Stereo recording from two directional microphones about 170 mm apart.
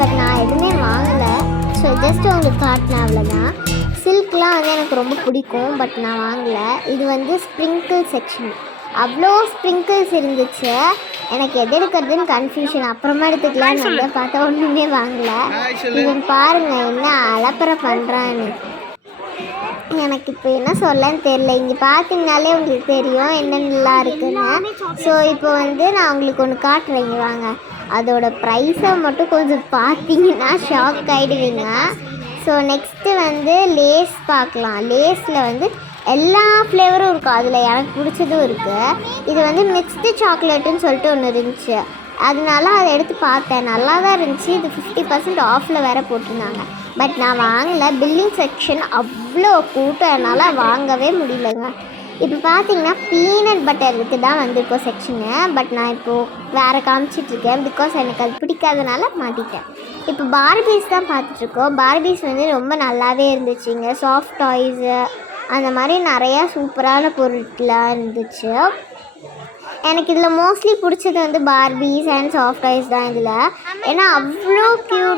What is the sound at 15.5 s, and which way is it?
Speech, 90° right.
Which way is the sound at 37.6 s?
15° left (ahead or behind).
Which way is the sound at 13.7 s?
10° right (ahead or behind).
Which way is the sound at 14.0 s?
15° left (ahead or behind).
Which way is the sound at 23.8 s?
20° left (ahead or behind).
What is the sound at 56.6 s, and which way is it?
Speech, 15° left (ahead or behind).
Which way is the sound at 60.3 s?
15° left (ahead or behind).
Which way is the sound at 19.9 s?
20° left (ahead or behind).